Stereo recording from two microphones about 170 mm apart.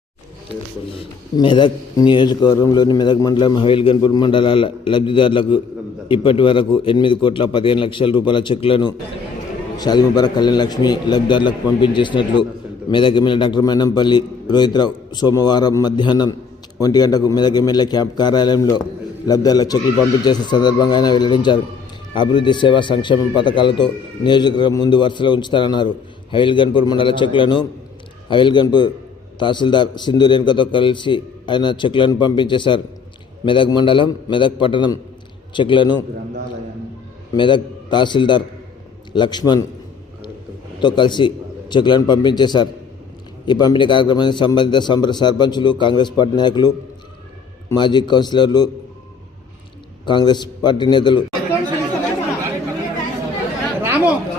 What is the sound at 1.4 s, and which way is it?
A man's voice, 30° left (ahead or behind).